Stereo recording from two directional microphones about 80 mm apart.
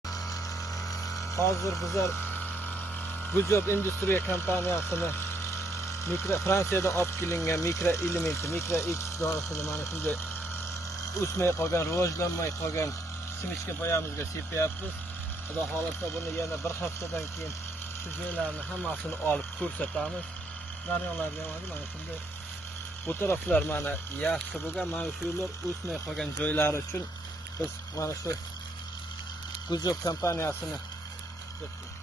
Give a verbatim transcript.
Hozir bizlar Bujob Industriya kompaniyasini mikro Fransiyadan olib kelingan mikro elementi, mikro X dorisini mana shunday o'smay qolgan, rivojlanmay qolgan simishka poyamizga sepyapmiz. Xudo xolasa buni yana bir haftadan keyin shu joylarni hammasini olib ko'rsatamiz. Daryolarga mana shunday bu taraflar mana yaxshi bo'lgan, mana shu yo'llar o'smay qolgan joylari uchun biz mana shu Bujob kompaniyasini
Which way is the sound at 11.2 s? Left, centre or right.
Left.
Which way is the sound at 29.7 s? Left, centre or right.
Left.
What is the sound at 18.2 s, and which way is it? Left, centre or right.
Speech, left.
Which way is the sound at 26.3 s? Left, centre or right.
Left.